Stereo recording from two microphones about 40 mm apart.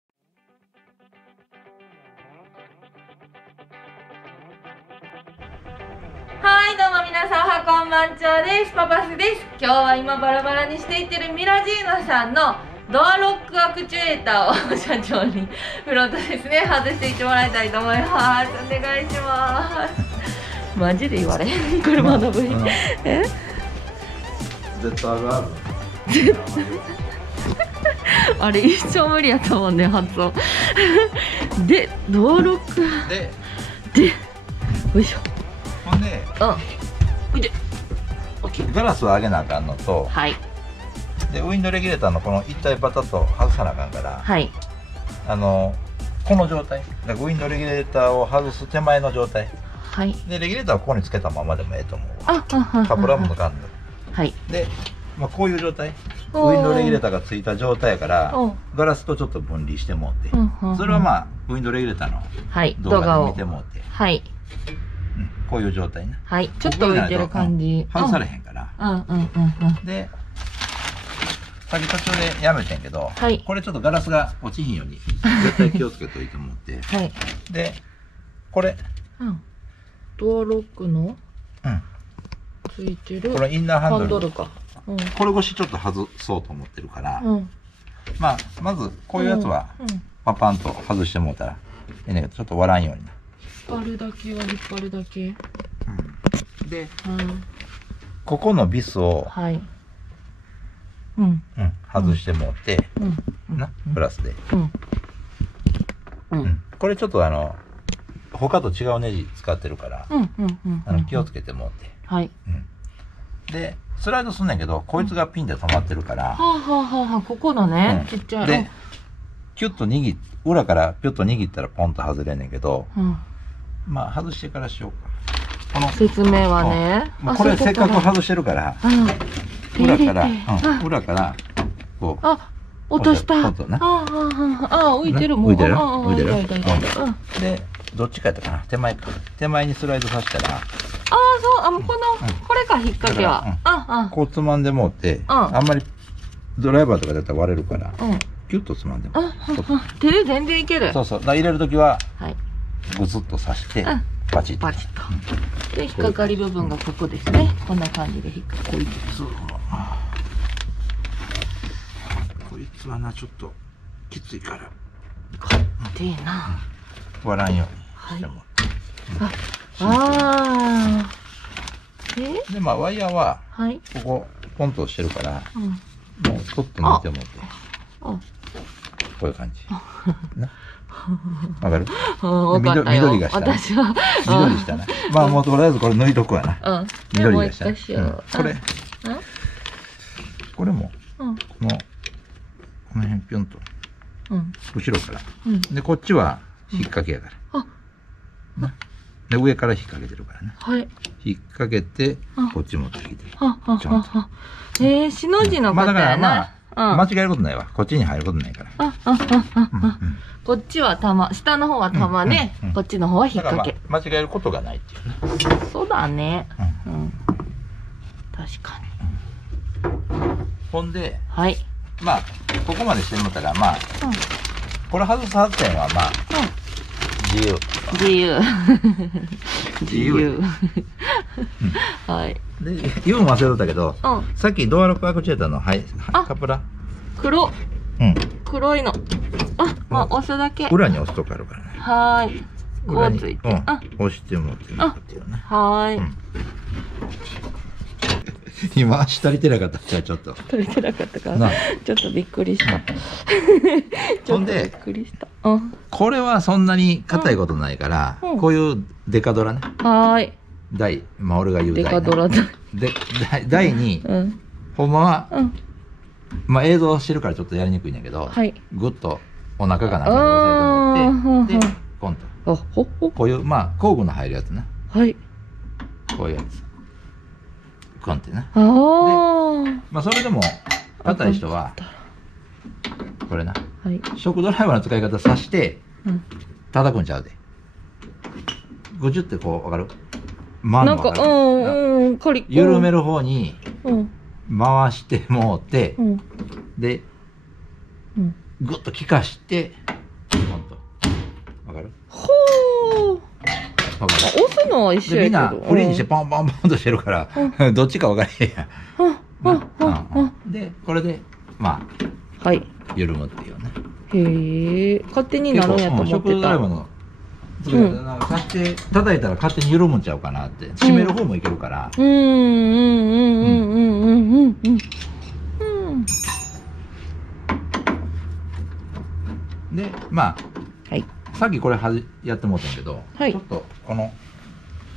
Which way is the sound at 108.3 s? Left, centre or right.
Left.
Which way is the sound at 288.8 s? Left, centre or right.
Centre.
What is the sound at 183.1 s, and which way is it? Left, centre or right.
Speech, left.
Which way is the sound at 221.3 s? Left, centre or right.
Left.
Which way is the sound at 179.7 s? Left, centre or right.
Centre.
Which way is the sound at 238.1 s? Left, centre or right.
Centre.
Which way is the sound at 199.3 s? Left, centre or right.
Centre.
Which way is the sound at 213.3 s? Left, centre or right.
Left.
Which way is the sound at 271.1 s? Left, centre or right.
Centre.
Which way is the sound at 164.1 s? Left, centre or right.
Left.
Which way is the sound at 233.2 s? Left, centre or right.
Left.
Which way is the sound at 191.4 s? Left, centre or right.
Centre.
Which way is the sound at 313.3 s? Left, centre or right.
Centre.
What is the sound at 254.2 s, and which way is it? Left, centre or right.
Speech, centre.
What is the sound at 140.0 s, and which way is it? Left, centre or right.
Speech, centre.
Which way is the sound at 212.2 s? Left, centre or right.
Centre.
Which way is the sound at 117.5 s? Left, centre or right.
Left.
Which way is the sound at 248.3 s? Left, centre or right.
Left.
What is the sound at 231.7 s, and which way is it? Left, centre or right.
Speech, centre.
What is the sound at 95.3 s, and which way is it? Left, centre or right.
Speech, centre.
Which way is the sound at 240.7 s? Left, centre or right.
Left.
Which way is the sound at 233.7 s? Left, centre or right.
Left.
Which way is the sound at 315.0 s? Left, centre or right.
Centre.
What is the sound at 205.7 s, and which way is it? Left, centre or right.
Speech, left.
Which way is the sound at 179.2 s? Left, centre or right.
Left.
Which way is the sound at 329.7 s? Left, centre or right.
Centre.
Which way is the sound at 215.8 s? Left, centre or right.
Centre.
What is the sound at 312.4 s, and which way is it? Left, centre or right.
Speech, left.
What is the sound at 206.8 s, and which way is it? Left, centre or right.
Speech, left.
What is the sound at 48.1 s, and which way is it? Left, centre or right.
Speech, left.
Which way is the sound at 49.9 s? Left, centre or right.
Centre.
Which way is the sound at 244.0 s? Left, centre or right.
Left.